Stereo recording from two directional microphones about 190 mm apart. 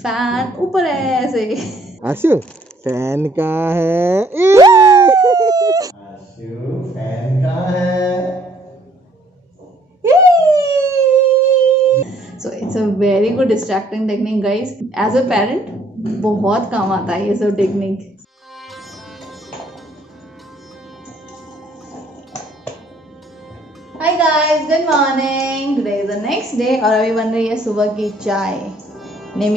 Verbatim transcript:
Fan ऊपर है ऐसे। आशु फैन कहाँ है? आशु फैन कहाँ है? So it's a very good distracting technique guys. As a parent बहुत काम आता है ये सब technique. Hi guys, good morning. Today is the next day और अभी बन रही है सुबह की चाय।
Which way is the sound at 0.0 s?
Centre (ahead or behind).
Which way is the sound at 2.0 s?
10° right (ahead or behind).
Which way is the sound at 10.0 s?
15° right (ahead or behind).